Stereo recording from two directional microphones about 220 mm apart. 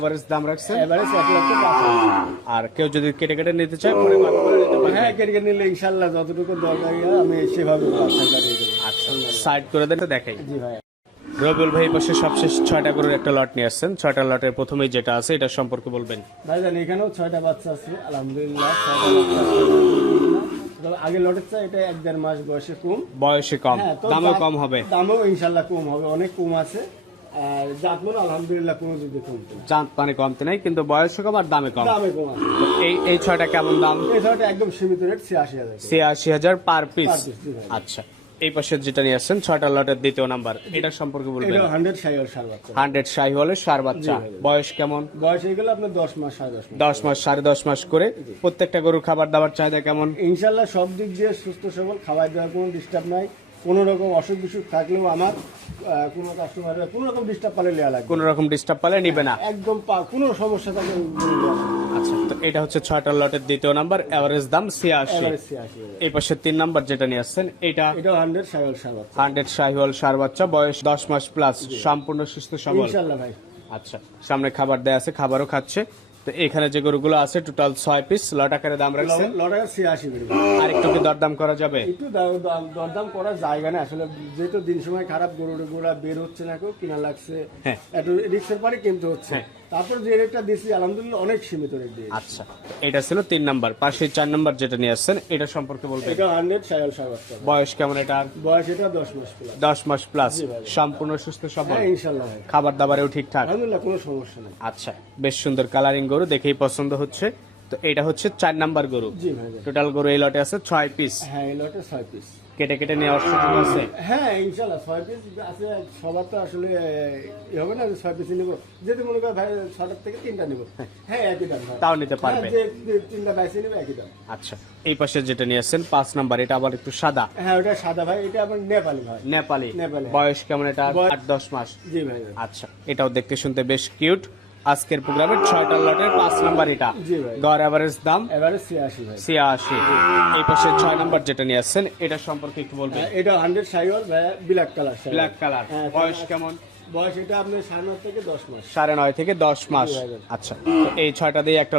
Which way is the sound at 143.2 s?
50° right (ahead or behind).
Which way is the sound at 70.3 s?
20° right (ahead or behind).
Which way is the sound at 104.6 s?
5° left (ahead or behind).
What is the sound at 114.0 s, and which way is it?
A man's voice, 45° right (ahead or behind).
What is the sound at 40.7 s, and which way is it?
A man's voice, 25° left (ahead or behind).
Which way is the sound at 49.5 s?
30° left (ahead or behind).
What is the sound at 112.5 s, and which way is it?
Speech, 10° right (ahead or behind).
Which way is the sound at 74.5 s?
20° right (ahead or behind).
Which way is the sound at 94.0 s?
25° right (ahead or behind).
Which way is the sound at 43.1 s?
20° right (ahead or behind).